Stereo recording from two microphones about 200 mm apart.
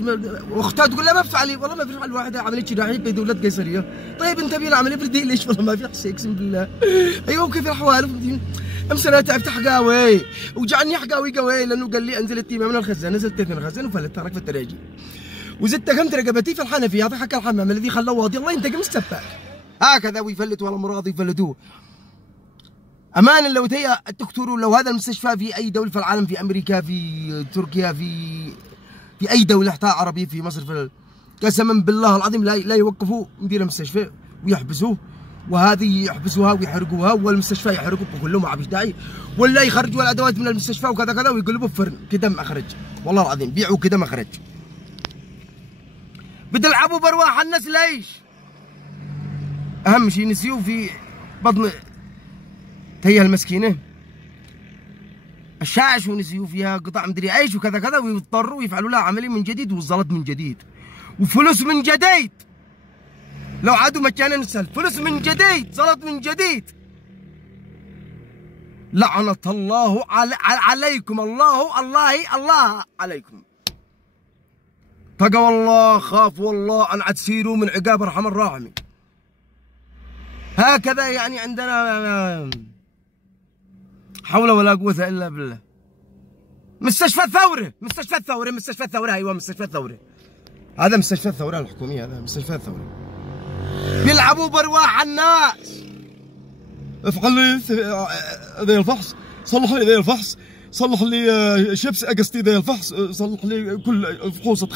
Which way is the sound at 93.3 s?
30° right (ahead or behind).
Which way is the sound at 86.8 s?
10° right (ahead or behind).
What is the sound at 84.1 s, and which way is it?
Speech, 15° right (ahead or behind).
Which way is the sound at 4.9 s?
5° left (ahead or behind).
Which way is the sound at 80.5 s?
10° right (ahead or behind).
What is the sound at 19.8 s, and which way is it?
Speech, 5° right (ahead or behind).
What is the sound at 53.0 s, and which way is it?
Speech, 10° right (ahead or behind).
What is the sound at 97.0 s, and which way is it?
A man's voice, centre (ahead or behind).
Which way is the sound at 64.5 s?
10° right (ahead or behind).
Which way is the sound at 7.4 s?
5° left (ahead or behind).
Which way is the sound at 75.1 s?
5° right (ahead or behind).